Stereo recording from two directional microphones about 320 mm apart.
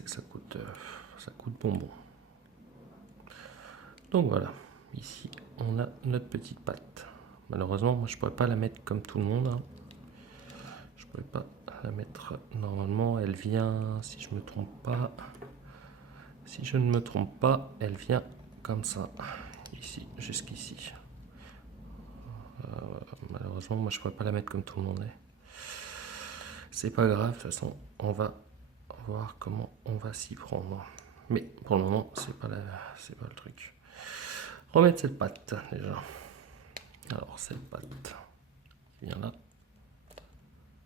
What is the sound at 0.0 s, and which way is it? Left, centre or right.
Whispering, right.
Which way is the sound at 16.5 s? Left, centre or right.
Right.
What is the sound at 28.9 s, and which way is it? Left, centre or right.
Speech, right.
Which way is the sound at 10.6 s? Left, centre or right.
Right.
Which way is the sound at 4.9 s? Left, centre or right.
Right.